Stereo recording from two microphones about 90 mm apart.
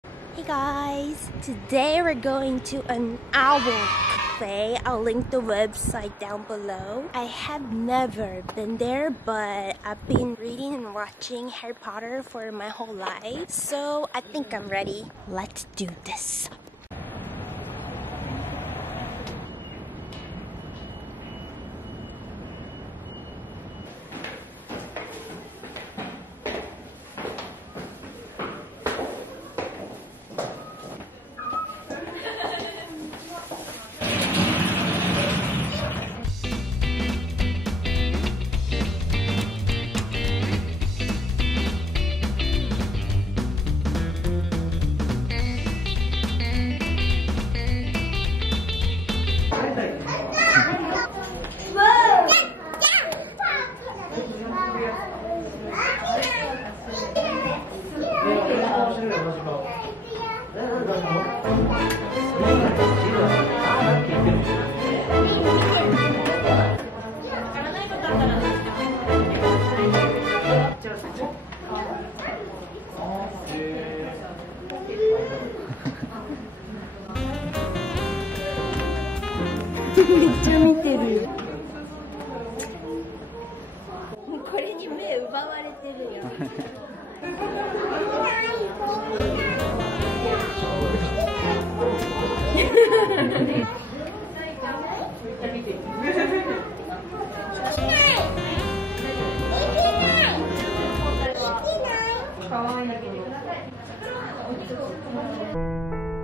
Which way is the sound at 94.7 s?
20° left (ahead or behind).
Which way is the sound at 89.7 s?
5° left (ahead or behind).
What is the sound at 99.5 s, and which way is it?
Music, 20° left (ahead or behind).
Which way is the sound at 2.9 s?
5° right (ahead or behind).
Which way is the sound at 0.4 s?
5° left (ahead or behind).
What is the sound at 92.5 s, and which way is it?
Music, 20° left (ahead or behind).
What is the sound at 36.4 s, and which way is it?
Music, centre (ahead or behind).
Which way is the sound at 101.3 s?
20° left (ahead or behind).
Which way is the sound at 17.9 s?
20° left (ahead or behind).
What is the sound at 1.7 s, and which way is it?
Speech, 10° right (ahead or behind).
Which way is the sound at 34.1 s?
20° right (ahead or behind).